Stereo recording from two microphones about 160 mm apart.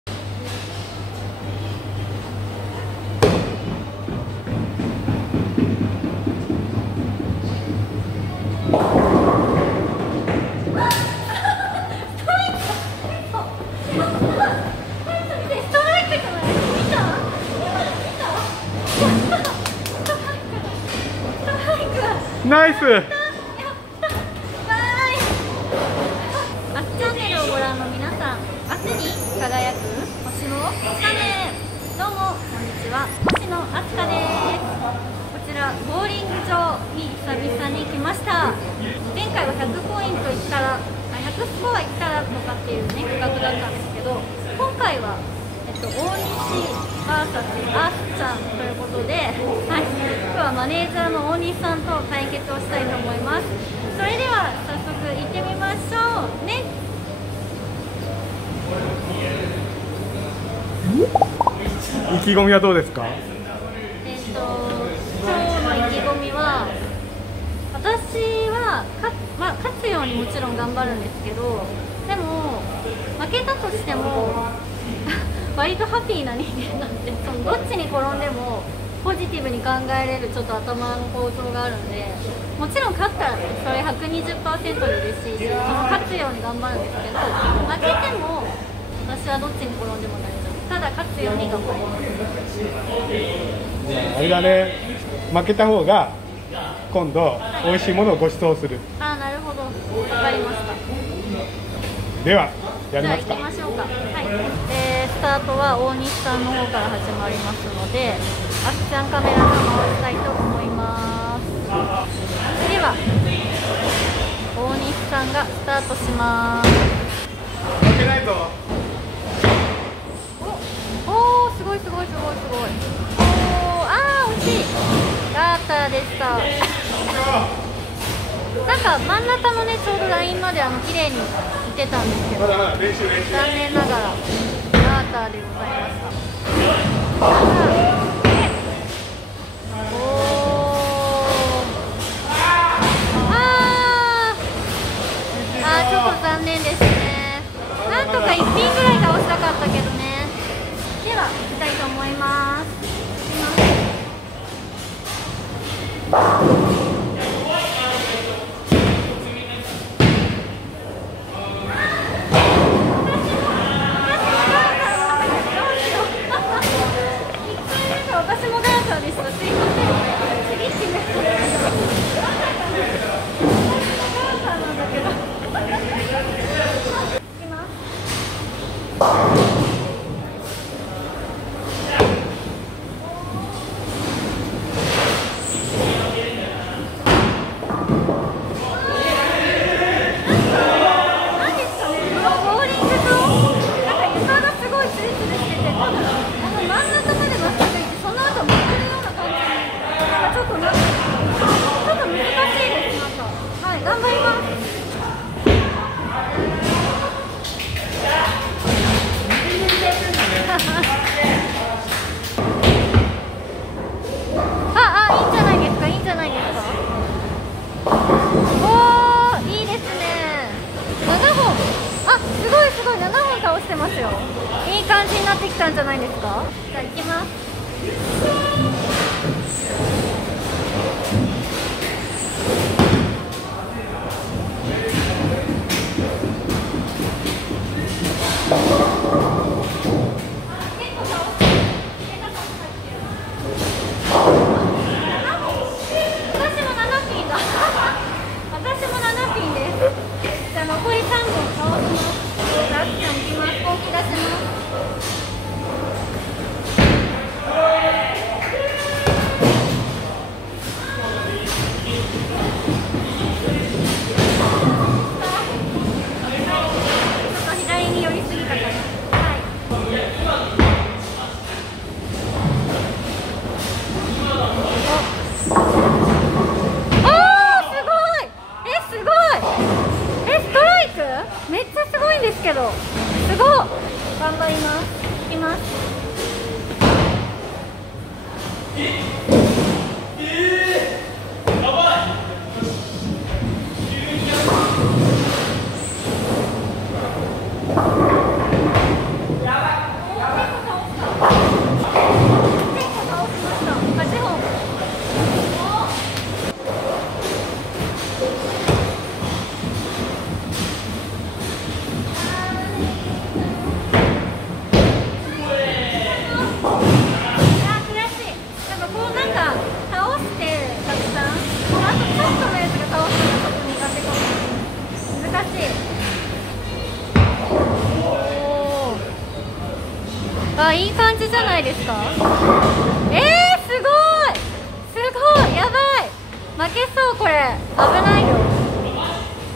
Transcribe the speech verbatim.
ナイス。バイ。アスチャンネルをご覧の皆さん、明日に輝く星のあすかね。どうもこんにちは、星のあすかです。こちらボーリング場に久々に来ました。前回はひゃくポイントいったら、ひゃくスコアいったらとかっていうね企画だったんですけど、今回はえっと、大西 ブイエス あすちゃんということで、はい、今日はマネージャーの大西さんと対決をしたいと思います。それでは早速行ってみましょうね。意気込みはどうですか？えっと今日の意気込みは、私はか、まあ、勝つようにもちろん頑張るんですけど、でも負けたとしても割とハッピーな人間なんで、そのどっちに転んでもポジティブに考えれるちょっと頭の構造があるんで、もちろん勝ったらねそれ ひゃくにじゅっパーセント で嬉しいし、その勝つように頑張るんですけど、負けても私はどっちに転んでも大丈夫。ただ勝つように頑張ります。あれだね、負けた方が今度美味しいものをご馳走する。ああ、なるほど、分かりました。ではやりますか。じゃあ行きましょうか。はい、えー、スタートは大西さんの方から始まりますので、あすちゃんカメラを回したいと思います。では大西さんがスタートします。負けないぞ。おおー、すごいすごいすごいすごい。おお、あー惜しい。ガーターでした。なんか真ん中のねちょうどラインまであの綺麗にいってたんですけど、残念ながらガーターでございました。おお、あーあーちょっと残念ですね。なんとかいっぴんぐらい倒したかったけどね。では行きたいと思います。すいません。私もガーターでした。すいません。次決めた。私もガーターなんだけど。 いい感じになってきたんじゃないですか。じゃあ行きます。私もななピンだ。私もななピンです。じゃあ残りさんぼん倒します。ラスちゃんいきます。本気出します。めっちゃすごいんですけど、すごい頑張ります。いきます。ええー、やばい。あ、いい感じじゃないですか。えー、すごいすごい、やばい、負けそう、これ危ないよ。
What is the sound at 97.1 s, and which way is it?
Speech, 5° left (ahead or behind).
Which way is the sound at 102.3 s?
5° left (ahead or behind).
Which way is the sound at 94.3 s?
5° left (ahead or behind).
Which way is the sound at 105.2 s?
5° right (ahead or behind).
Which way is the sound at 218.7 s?
10° right (ahead or behind).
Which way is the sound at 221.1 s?
30° right (ahead or behind).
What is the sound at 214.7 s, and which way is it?
Music, 5° right (ahead or behind).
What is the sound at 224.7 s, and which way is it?
Music, 10° right (ahead or behind).